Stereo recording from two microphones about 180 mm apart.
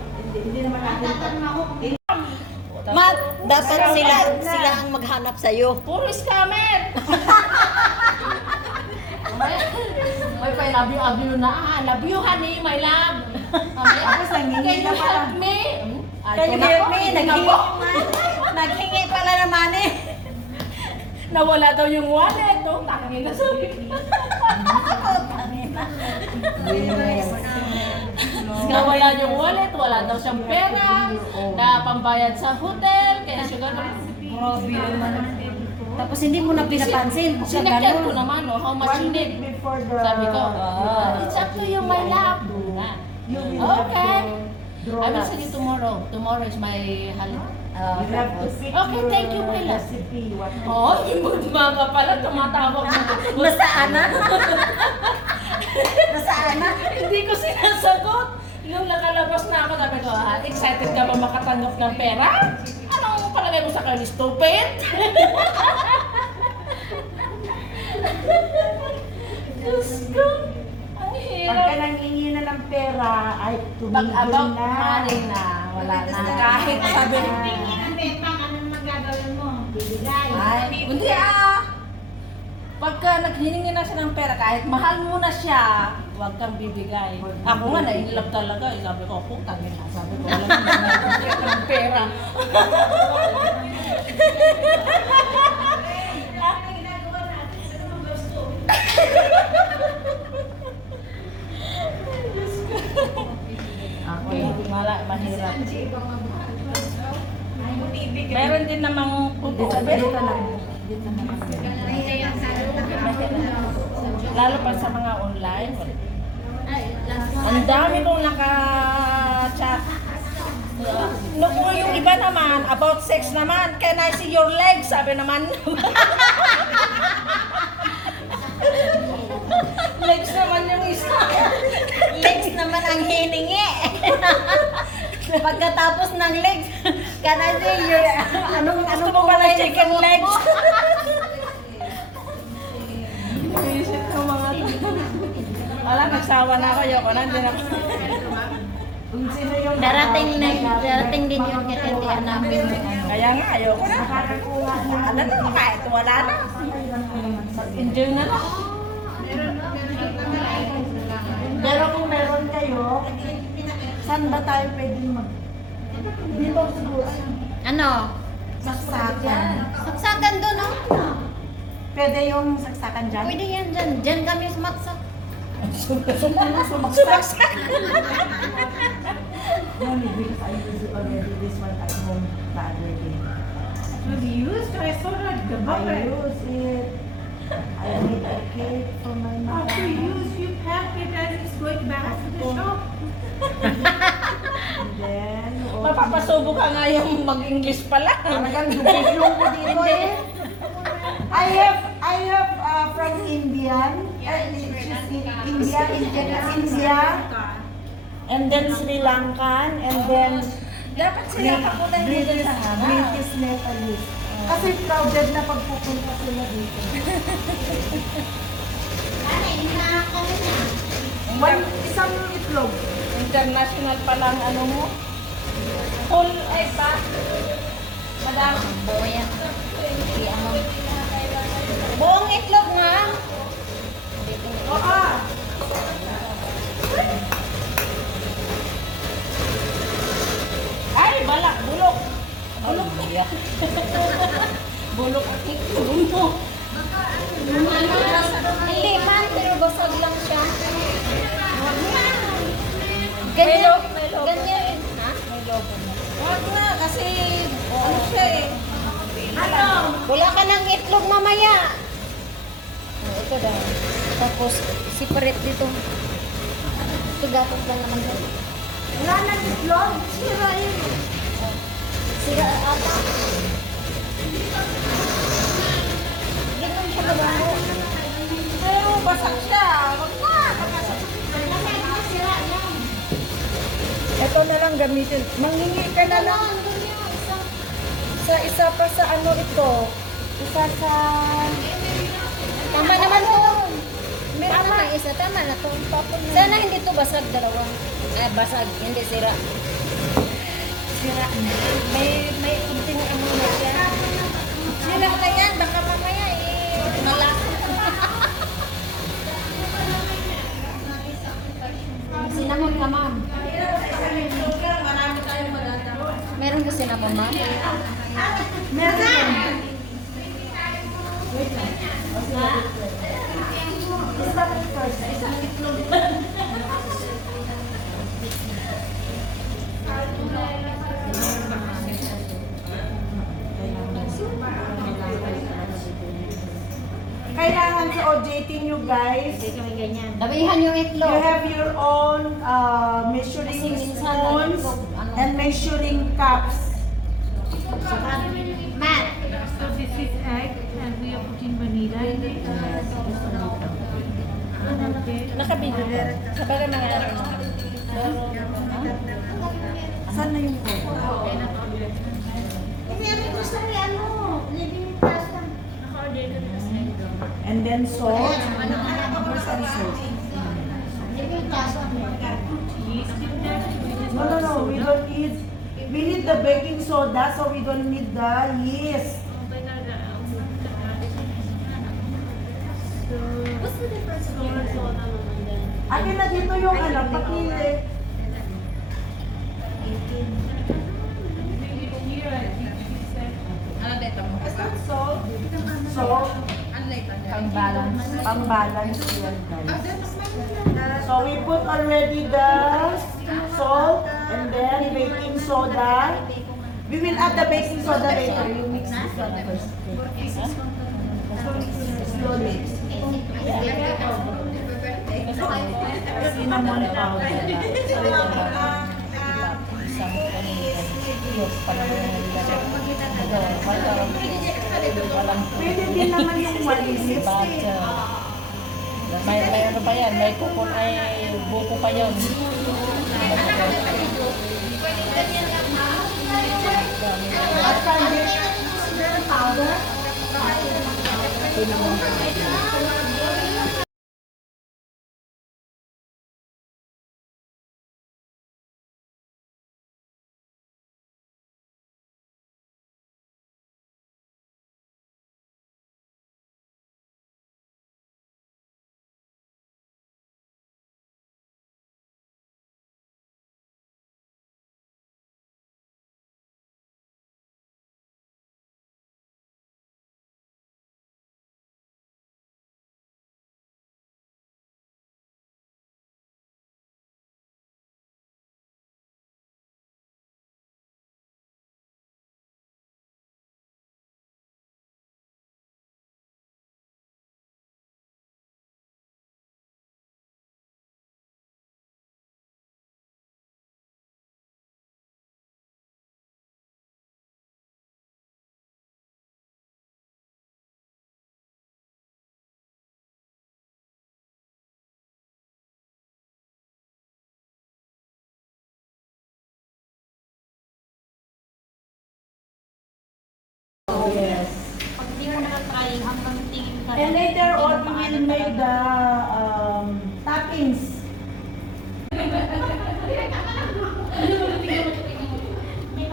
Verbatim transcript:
Hindi naman natin. Ma, dapat sila sila ang maghanap sa iyo. Puro scammer. May pa love you, love you na. Love you, honey, my love. Tapos nanghingi na pala. Can you help me? Can you help me? Naghingi, naghingi pala naman eh. Nawala daw yung wallet. Oh, tangin na sabi. Tangin na. Nawala yung wallet, wala daw siyang pera. Na pambayad sa hotel. Kaya siya gano'n. Grabe naman. Tapos hindi mo na pinapansin. Sinakyan ko naman, no? How much you need? Sabi ko, it's up to you, my love. Okay. I will see you tomorrow. Tomorrow is my holiday. Uh, okay, thank you, my love. Oh, yung mga pala tumatawag mo. Nasaan na? Nasaan na? Hindi ko sinasagot. Nung nakalabas na ako, sabi ko, ah, excited ka ba makatanggap ng pera? Anong palagay mo sa kanya? Stupid? Diyos ko. Pagka nangingi na ng pera, ay tumigil na. About money na, wala na. Kahit sabi na. Tingin na betang, anong magagawin mo? Bibigay. Ay, hindi ah. Pagka naghihingi na siya ng pera, kahit mahal mo na siya, huwag kang bibigay. Ako nga, na-inlove talaga. Sabi ko, putang ina. Sabi ko, wala naman ng pera. Okay, mala, mahirap. Meron din namang pupubi. Lalo pa sa mga online. Ang dami kong naka-chat. Nung yung iba naman, about sex naman, can I see your legs? Sabi naman. Legs naman yung isa. Legs naman ang hiningi. Pagkatapos ng legs, can I see your... Anong, anong mo pala chicken legs? Isip ko mga... Wala, nagsawa na ako. Yoko na, hindi na... Darating na, darating din yung kitindihan namin. Kaya nga, ayoko na. Ano na, kahit wala na. Enjoy na lang. Pero kung meron kayo, saan ba tayo pwedeng mag... Dito siguro. Ano? Saksakan. Saksakan doon, no? Pwede yung saksakan dyan? Pwede yan dyan. Dyan kami sumaksak. Sumaksak. No, because I use it already this one at home the other day. So do you use restaurant? I use it. I made a cake for my mom. After you use, you pack it and it's going back to the shop. And then... Mapapasubo ka nga yung mag-English pala. Talagang dubilong ko dito eh. I have, I have uh, from Indian. Uh, India, India, India. And then Sri Lankan. And then... Dapat sila kapunay dito sa hana. British Nepalese. Kasi crowded na pagpupunta sila dito. Ano, inaakal na? One, isang itlog. International pa lang ano mo? Full egg pa? Madam? Boya. Buong itlog nga? Oo. Ay, balak, bulok. Bulok niya. Bulok at itlog mo. Hindi man, pero basag lang siya. Ganyan, ganyan. Ha? May logo na. Wag na, kasi ano siya eh. Ano? Wala ka ng itlog mamaya. Ito daw. Tapos, separate dito. Ito gatos lang naman sa wala na yung vlog. Sira yun. Sira ata. Ganun siya babaho. Pero basak siya. Wag na. Sira yan. Ito na lang gamitin. Mangingi ka na lang. Sa isa pa sa ano ito. Isa sa... Tama naman to. Meron tama. Na isa. Tama na to. Sana hindi to basag dalawa. Ay, basag. Hindi sira. Sira. May may kunting ano na yan. Sira na yan. Baka mamaya eh. Malaki. Sinamon ka, ma'am. Marami tayong maganda. Meron ka sinamon, ma'am? Meron. Wait lang. Isang first. Isang itlog. Kailangan sa O J T nyo guys. Dabihan yung itlog. You have your own uh, measuring spoons and measuring cups. Matt. So this is egg and we are putting vanilla in it. Nakabigyo. Sabaga mga saan na yung po? Meron ko sa ano. Living pasta. Naka-order ka na sa and then salt. Ano ang salt? Living pasta. No, no, no. We don't need. We need the baking soda, so we don't need the yeast. So, what's the difference between soda naman din? Akin na dito yung ano, pakili. Ano dito mo? Salt. Salt. Ano dito niya? Pang-balance. Pang-balance yan guys. So we put already the salt and then baking soda. We will add the baking soda later. You mix this one first. Slowly. Cinnamon powder. Pwede din naman yung walis. May, may ano pa yan, may kukun ay buko pa yun. At sandi, powder. Cinnamon powder. Yes. Pag di mo na-try, hanggang tingin ka. And later on, we will make the um, toppings.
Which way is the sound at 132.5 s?
Centre (ahead or behind).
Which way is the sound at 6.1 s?
40° right (ahead or behind).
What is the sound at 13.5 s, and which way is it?
A woman's voice, 10° right (ahead or behind).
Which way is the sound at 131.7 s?
65° right (ahead or behind).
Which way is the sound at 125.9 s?
Centre (ahead or behind).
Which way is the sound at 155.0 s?
50° right (ahead or behind).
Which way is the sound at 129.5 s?
5° right (ahead or behind).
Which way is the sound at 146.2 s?
50° right (ahead or behind).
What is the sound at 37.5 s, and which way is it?
A woman's voice, 30° right (ahead or behind).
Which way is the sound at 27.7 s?
30° right (ahead or behind).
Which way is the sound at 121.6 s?
40° right (ahead or behind).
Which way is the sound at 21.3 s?
45° right (ahead or behind).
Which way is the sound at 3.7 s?
40° left (ahead or behind).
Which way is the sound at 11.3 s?
30° right (ahead or behind).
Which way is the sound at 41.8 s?
30° right (ahead or behind).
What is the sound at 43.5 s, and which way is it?
Speech, 30° right (ahead or behind).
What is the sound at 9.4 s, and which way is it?
Speech, 10° right (ahead or behind).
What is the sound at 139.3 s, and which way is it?
A woman's voice, 50° right (ahead or behind).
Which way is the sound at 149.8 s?
5° right (ahead or behind).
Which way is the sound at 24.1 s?
10° right (ahead or behind).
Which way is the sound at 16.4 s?
10° right (ahead or behind).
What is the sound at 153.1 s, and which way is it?
Speech, 45° right (ahead or behind).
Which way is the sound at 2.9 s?
25° left (ahead or behind).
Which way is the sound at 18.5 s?
5° right (ahead or behind).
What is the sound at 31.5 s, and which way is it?
Speech, 30° right (ahead or behind).